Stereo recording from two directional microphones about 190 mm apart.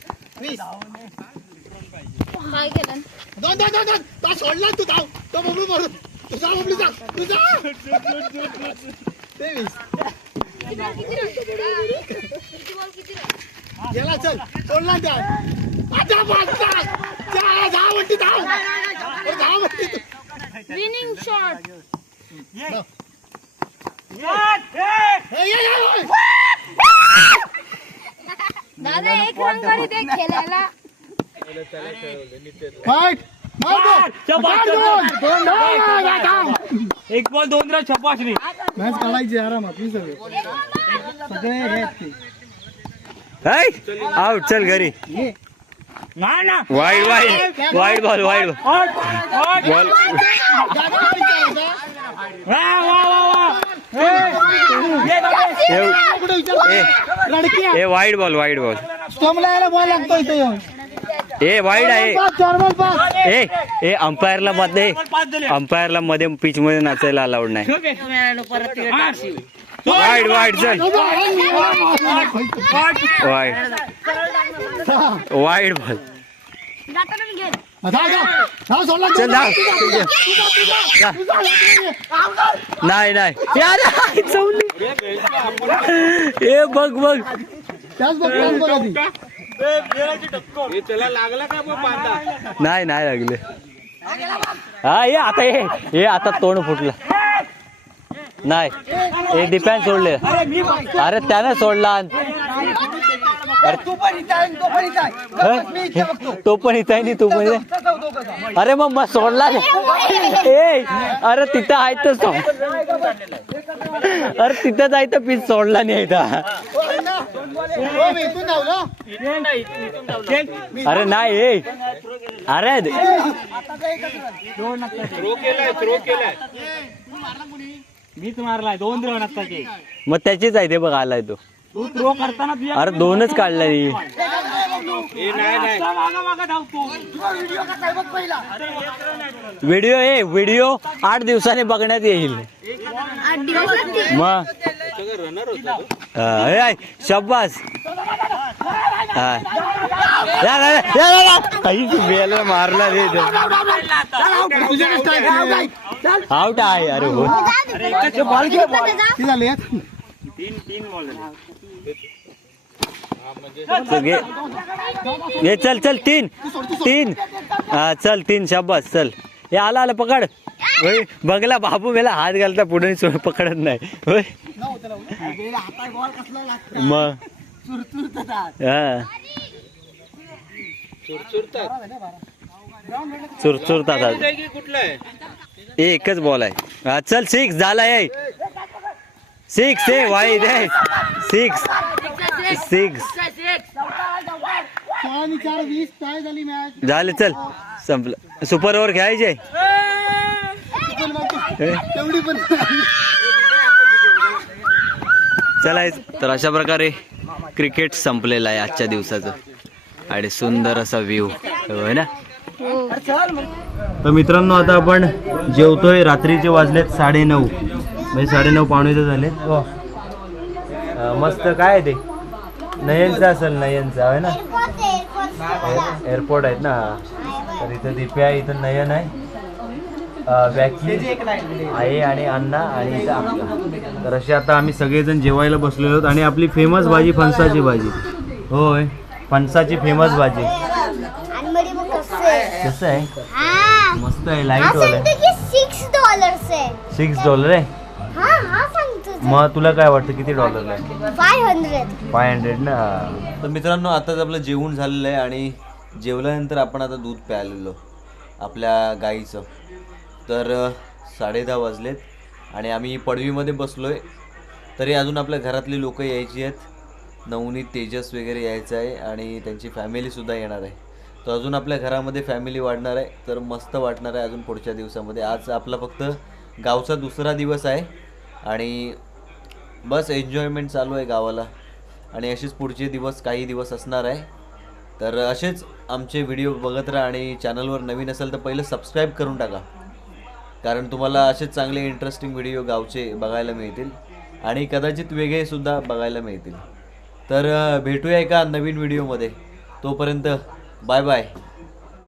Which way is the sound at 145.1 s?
60° left (ahead or behind).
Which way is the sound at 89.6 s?
5° right (ahead or behind).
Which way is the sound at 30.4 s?
45° left (ahead or behind).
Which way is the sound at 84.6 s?
75° left (ahead or behind).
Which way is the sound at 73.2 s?
10° left (ahead or behind).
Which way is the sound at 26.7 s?
10° left (ahead or behind).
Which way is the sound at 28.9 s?
60° left (ahead or behind).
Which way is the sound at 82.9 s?
20° left (ahead or behind).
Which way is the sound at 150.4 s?
15° left (ahead or behind).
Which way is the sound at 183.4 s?
10° left (ahead or behind).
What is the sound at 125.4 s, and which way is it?
Speech, 55° left (ahead or behind).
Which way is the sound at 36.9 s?
55° right (ahead or behind).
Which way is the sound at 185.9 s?
15° left (ahead or behind).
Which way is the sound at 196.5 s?
15° left (ahead or behind).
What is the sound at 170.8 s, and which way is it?
Speech, 10° left (ahead or behind).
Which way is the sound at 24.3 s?
Centre (ahead or behind).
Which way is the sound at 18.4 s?
10° left (ahead or behind).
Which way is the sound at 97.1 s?
10° right (ahead or behind).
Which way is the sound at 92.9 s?
15° left (ahead or behind).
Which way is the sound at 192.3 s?
15° left (ahead or behind).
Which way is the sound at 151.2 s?
30° left (ahead or behind).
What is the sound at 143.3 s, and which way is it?
Chatter, 90° left.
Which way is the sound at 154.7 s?
80° left.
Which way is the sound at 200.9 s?
Centre (ahead or behind).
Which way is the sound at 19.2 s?
50° left (ahead or behind).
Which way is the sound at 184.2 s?
55° left (ahead or behind).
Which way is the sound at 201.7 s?
5° right (ahead or behind).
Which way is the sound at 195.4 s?
65° left (ahead or behind).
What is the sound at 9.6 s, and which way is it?
Speech, 15° right (ahead or behind).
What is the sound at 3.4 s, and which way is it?
Speech, 50° left (ahead or behind).